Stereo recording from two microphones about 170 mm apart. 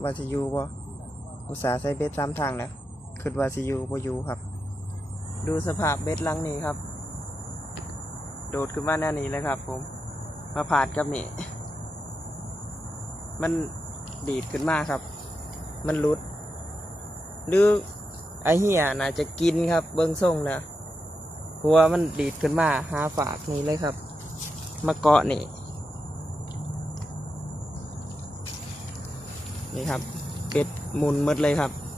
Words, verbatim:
ว่าสิอยู่บ่อุตส่าห์ใส่เบ็ดสามทางแล้วคิดว่าสิอยู่บ่อยู่ครับดูสภาพเบ็ดลังนี้ครับโดดขึ้นมาหน้านี้เลยครับผมมาผาดกับนี่มันดีดขึ้นมาครับมันหลุดหรือไอเหี้ยน่าจะกินครับเบิ้งส่งนะหัวมันดีดขึ้นมาหาฝากนี้เลยครับมาเกาะนี่นี่ครับเบ็ดหมุนหมดเลยครับ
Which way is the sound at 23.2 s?
20° right (ahead or behind).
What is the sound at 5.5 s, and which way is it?
Speech, 15° left (ahead or behind).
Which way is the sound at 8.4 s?
15° left (ahead or behind).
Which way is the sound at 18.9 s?
5° left (ahead or behind).